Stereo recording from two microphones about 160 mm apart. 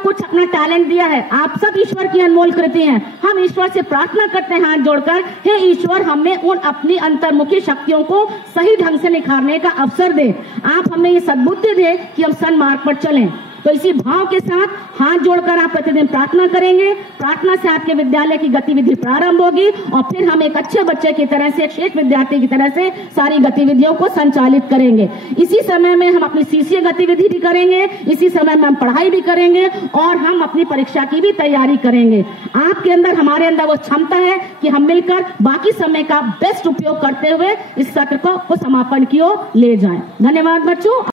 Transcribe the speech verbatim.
कुछ अपना टैलेंट दिया है। आप सब ईश्वर की अनमोल कृति हैं। हम ईश्वर से प्रार्थना करते हैं हाथ जोड़कर, हे ईश्वर हमें उन अपनी अंतर्मुखी शक्तियों को सही ढंग से निखारने का अवसर दे। आप हमें ये सद्बुद्धि दे कि हम सन्मार्ग पर चलें। तो इसी भाव के साथ हाथ जोड़कर आप प्रतिदिन प्रार्थना करेंगे। प्रार्थना से आपके विद्यालय की गतिविधि प्रारंभ होगी और फिर हम एक अच्छे बच्चे की तरह से, एक श्रेष्ठ विद्यार्थी की तरह से सारी गतिविधियों को संचालित करेंगे। इसी समय में हम अपनी सीसीए गतिविधि भी करेंगे, इसी समय में हम पढ़ाई भी करेंगे और हम अपनी परीक्षा की भी तैयारी करेंगे। आपके अंदर, हमारे अंदर वो क्षमता है कि हम मिलकर बाकी समय का बेस्ट उपयोग करते हुए इस सत्र को समापन की ओर ले जाएं। धन्यवाद बच्चों।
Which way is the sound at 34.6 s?
45° right (ahead or behind).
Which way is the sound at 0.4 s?
35° right (ahead or behind).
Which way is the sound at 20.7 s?
40° right (ahead or behind).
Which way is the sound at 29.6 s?
50° right (ahead or behind).